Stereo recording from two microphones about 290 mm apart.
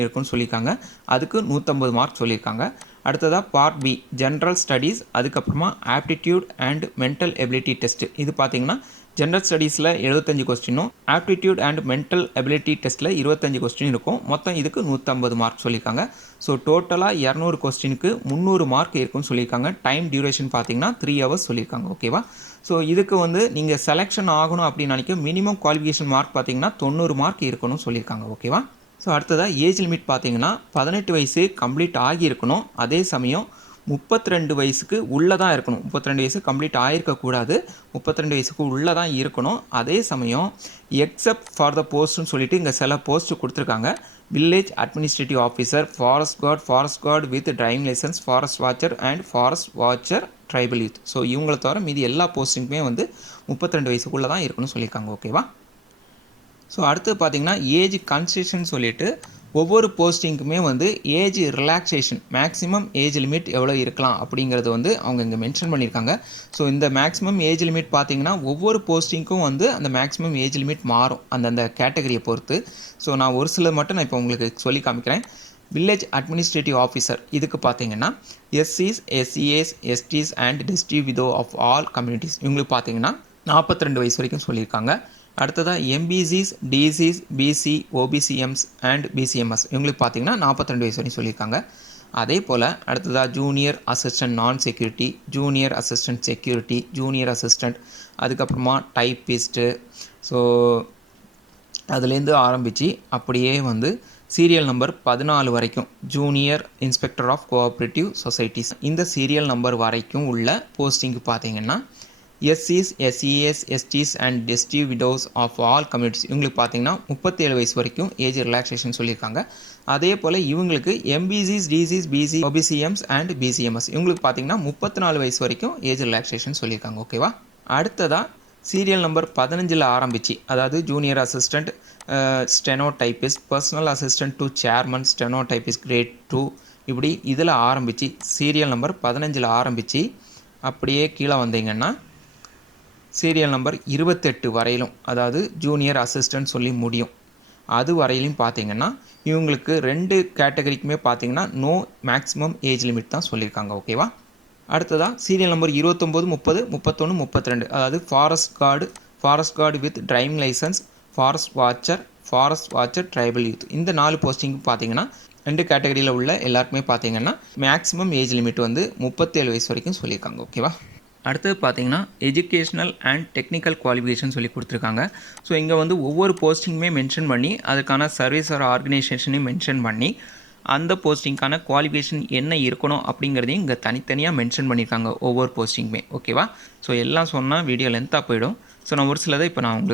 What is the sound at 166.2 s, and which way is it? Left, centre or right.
Speech, centre.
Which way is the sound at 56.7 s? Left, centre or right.
Centre.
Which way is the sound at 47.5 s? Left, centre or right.
Centre.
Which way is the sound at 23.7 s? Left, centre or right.
Centre.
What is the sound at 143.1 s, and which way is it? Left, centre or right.
A man's voice, centre.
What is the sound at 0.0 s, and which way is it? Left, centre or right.
Speech, centre.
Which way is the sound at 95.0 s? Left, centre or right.
Centre.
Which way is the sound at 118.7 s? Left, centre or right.
Centre.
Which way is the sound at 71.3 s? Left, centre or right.
Centre.